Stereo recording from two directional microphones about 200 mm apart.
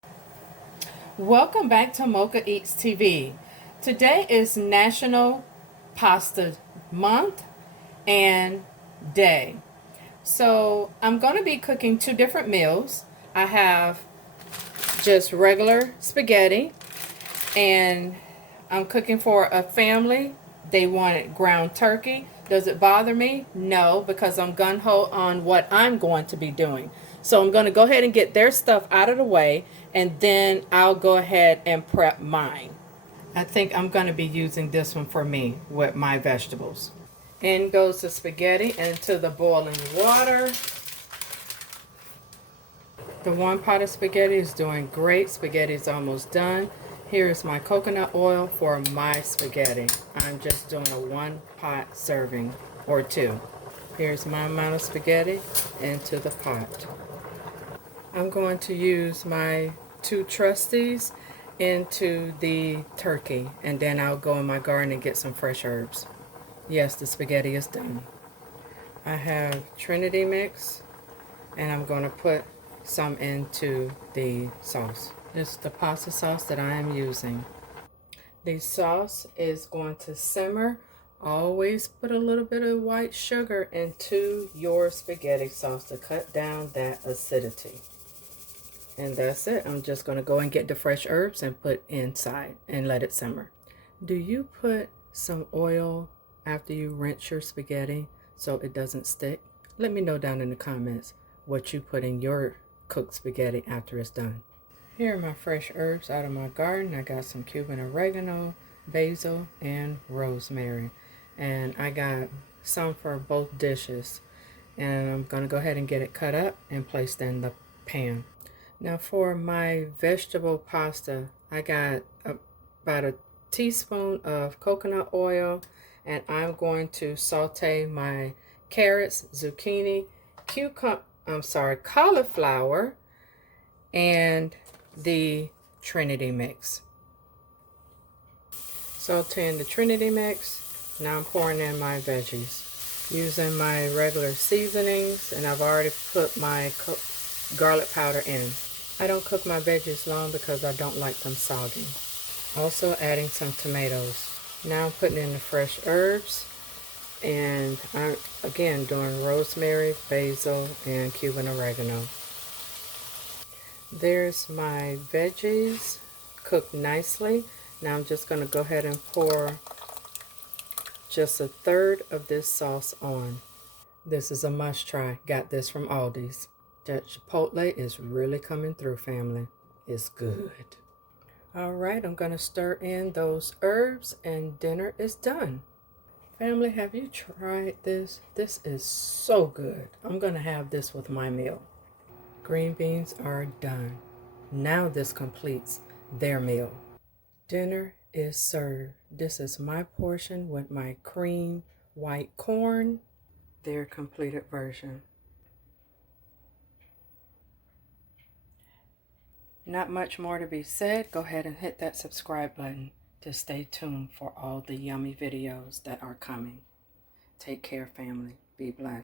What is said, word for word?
Welcome back to Mocha Eats T V. Today is National Pasta Month and Day. So I'm going to be cooking two different meals. I have just regular spaghetti, and I'm cooking for a family. They wanted ground turkey. Does it bother me? No, because I'm gung-ho on what I'm going to be doing. So I'm going to go ahead and get their stuff out of the way, and then I'll go ahead and prep mine. I think I'm going to be using this one for me with my vegetables. In goes the spaghetti into the boiling water. The one pot of spaghetti is doing great. Spaghetti is almost done. Here's my coconut oil for my spaghetti. I'm just doing a one pot serving or two. Here's my amount of spaghetti into the pot. I'm going to use my two trustees into the turkey, and then I'll go in my garden and get some fresh herbs. Yes, the spaghetti is done. I have Trinity mix, and I'm going to put some into the sauce. This is the pasta sauce that I am using. The sauce is going to simmer. Always put a little bit of white sugar into your spaghetti sauce to cut down that acidity. And that's it. I'm just going to go and get the fresh herbs and put inside and let it simmer. Do you put some oil after you rinse your spaghetti so it doesn't stick? Let me know down in the comments what you put in your cooked spaghetti after it's done. Here are my fresh herbs out of my garden. I got some Cuban oregano, basil, and rosemary. And I got some for both dishes. And I'm going to go ahead and get it cut up and placed in the pan. Now for my vegetable pasta, I got a, about a teaspoon of coconut oil, and I'm going to saute my carrots, zucchini, cucumber, I'm sorry, cauliflower, and the Trinity mix. Sauteing the Trinity mix. Now I'm pouring in my veggies using my regular seasonings, and I've already put my garlic powder in. I don't cook my veggies long because I don't like them soggy. Also adding some tomatoes. Now I'm putting in the fresh herbs, and I'm again doing rosemary, basil, and Cuban oregano. There's my veggies cooked nicely. Now I'm just going to go ahead and pour just a third of this sauce on. This is a must try. Got this from Aldi's. That chipotle is really coming through, family. It's good. All right, I'm going to stir in those herbs and dinner is done. Family, have you tried this? This is so good. I'm going to have this with my meal. Green beans are done. Now this completes their meal. Dinner is served. This is my portion with my cream white corn, their completed version. Not much more to be said. Go ahead and hit that subscribe button to stay tuned for all the yummy videos that are coming. Take care, family. Be blessed.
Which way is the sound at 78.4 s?
55° right (ahead or behind).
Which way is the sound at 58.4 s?
50° right (ahead or behind).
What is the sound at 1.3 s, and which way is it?
Speech, 40° right (ahead or behind).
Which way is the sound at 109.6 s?
45° right (ahead or behind).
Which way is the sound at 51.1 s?
45° right (ahead or behind).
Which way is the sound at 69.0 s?
50° right (ahead or behind).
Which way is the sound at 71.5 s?
50° right (ahead or behind).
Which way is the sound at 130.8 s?
45° right (ahead or behind).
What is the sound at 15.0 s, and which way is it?
Speech, 45° right (ahead or behind).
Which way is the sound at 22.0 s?
40° right (ahead or behind).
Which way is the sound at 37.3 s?
55° right (ahead or behind).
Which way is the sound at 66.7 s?
45° right (ahead or behind).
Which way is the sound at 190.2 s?
35° right (ahead or behind).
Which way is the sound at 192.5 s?
45° right (ahead or behind).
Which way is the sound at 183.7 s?
50° right (ahead or behind).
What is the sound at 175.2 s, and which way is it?
Speech, 40° right (ahead or behind).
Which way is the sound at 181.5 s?
50° right (ahead or behind).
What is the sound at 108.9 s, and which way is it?
Speech, 45° right (ahead or behind).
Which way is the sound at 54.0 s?
45° right (ahead or behind).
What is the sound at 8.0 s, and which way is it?
Speech, 40° right (ahead or behind).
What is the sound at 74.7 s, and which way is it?
Speech, 55° right (ahead or behind).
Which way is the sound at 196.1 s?
50° right (ahead or behind).